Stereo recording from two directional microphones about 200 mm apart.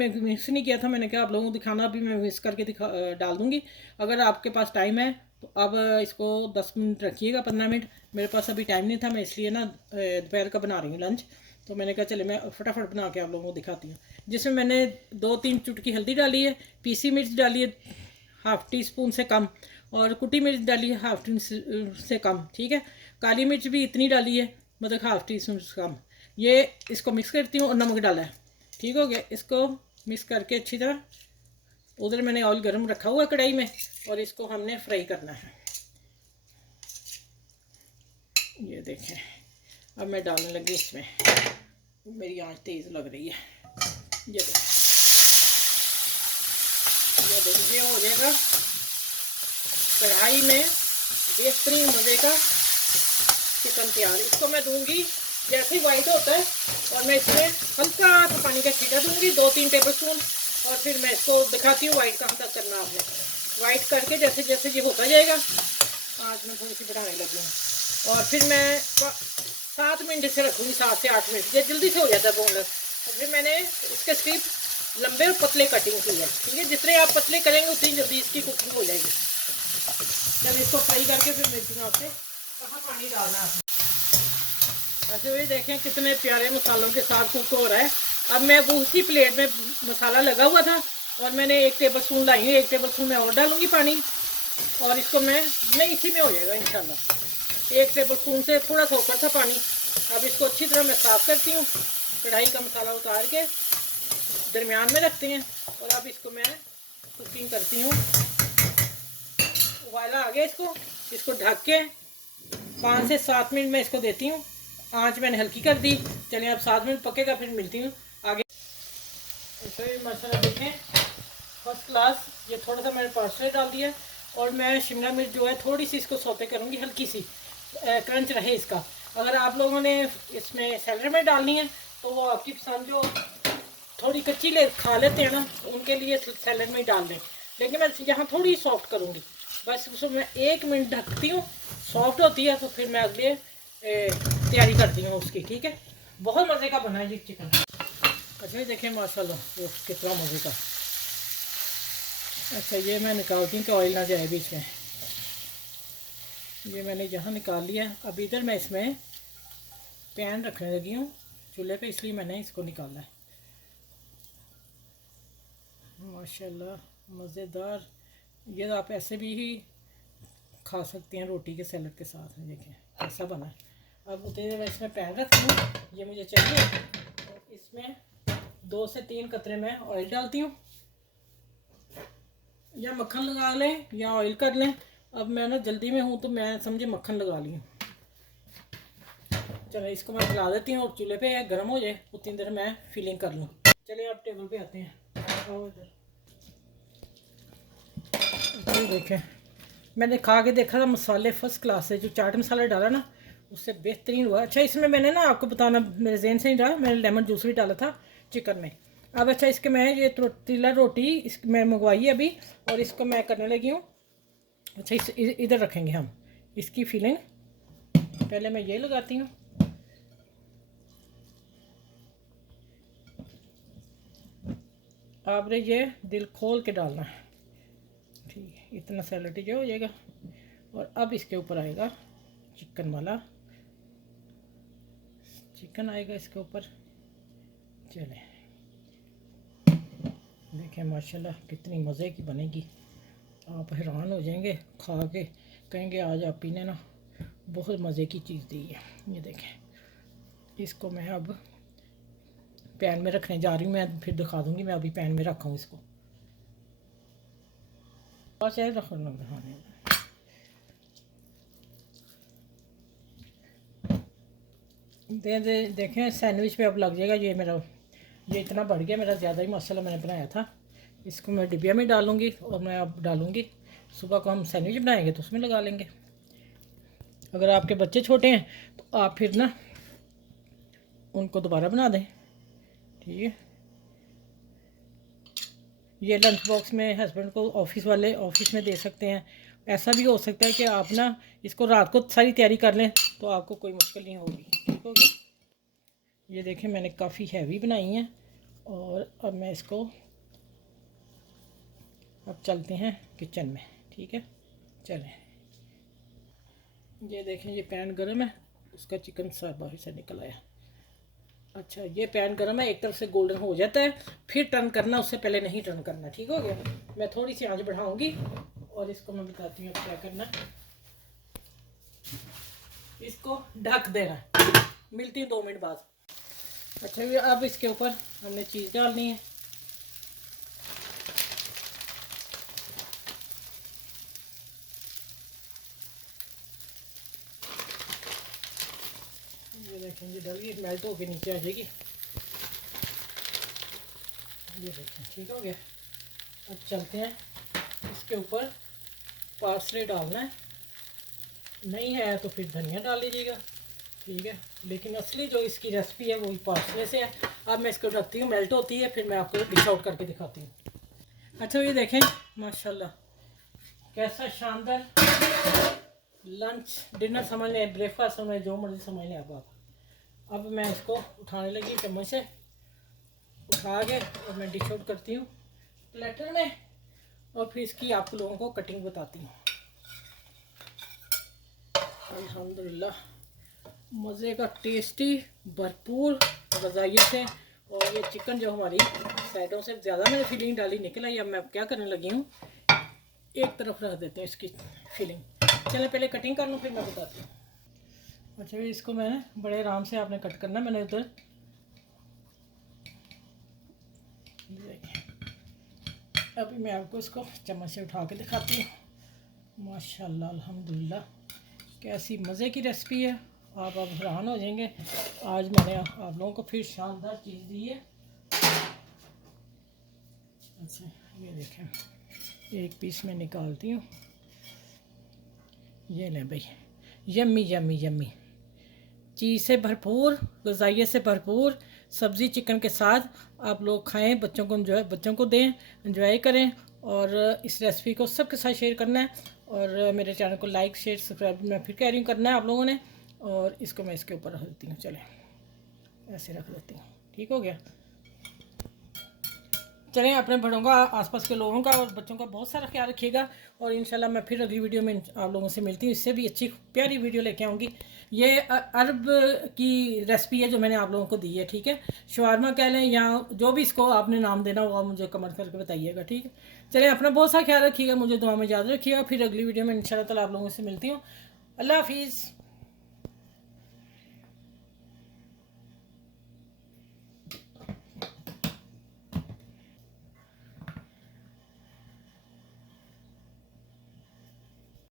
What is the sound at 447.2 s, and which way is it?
Speech, 50° right (ahead or behind).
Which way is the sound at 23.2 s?
60° left (ahead or behind).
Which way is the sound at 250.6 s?
55° right (ahead or behind).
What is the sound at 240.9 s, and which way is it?
Speech, 50° right (ahead or behind).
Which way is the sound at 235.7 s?
50° right (ahead or behind).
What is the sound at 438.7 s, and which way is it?
Speech, 55° right (ahead or behind).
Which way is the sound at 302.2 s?
40° right (ahead or behind).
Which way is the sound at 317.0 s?
65° left (ahead or behind).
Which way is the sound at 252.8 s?
50° right (ahead or behind).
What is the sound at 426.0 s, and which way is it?
Speech, 50° right (ahead or behind).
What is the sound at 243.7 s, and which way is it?
Speech, 50° right (ahead or behind).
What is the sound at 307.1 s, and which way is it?
Speech, 50° left (ahead or behind).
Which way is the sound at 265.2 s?
55° right (ahead or behind).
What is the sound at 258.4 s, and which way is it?
Speech, 45° right (ahead or behind).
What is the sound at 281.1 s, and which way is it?
Cutlery, 45° right (ahead or behind).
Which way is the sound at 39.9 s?
65° left (ahead or behind).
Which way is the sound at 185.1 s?
60° left (ahead or behind).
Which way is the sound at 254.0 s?
50° right (ahead or behind).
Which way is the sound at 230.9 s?
50° right (ahead or behind).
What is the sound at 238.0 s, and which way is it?
Speech, 50° right (ahead or behind).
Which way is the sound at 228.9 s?
50° right (ahead or behind).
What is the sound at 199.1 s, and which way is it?
Speech, 55° right (ahead or behind).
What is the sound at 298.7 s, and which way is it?
Speech, 40° right (ahead or behind).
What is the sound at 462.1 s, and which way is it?
Speech, 60° right (ahead or behind).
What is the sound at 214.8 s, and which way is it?
Speech, 55° right (ahead or behind).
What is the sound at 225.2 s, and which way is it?
Speech, 45° right (ahead or behind).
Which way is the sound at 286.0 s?
50° right (ahead or behind).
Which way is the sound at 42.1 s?
50° left (ahead or behind).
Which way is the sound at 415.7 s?
35° right (ahead or behind).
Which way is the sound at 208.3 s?
60° right (ahead or behind).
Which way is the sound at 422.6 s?
45° right (ahead or behind).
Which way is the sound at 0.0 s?
60° left (ahead or behind).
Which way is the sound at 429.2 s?
55° right (ahead or behind).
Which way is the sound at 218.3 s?
45° right (ahead or behind).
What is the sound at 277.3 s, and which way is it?
Speech, 40° right (ahead or behind).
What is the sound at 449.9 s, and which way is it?
Speech, 40° right (ahead or behind).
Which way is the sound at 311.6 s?
55° left (ahead or behind).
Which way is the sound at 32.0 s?
60° left (ahead or behind).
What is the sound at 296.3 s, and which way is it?
Cutlery, 45° right (ahead or behind).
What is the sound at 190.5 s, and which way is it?
Speech, 60° left (ahead or behind).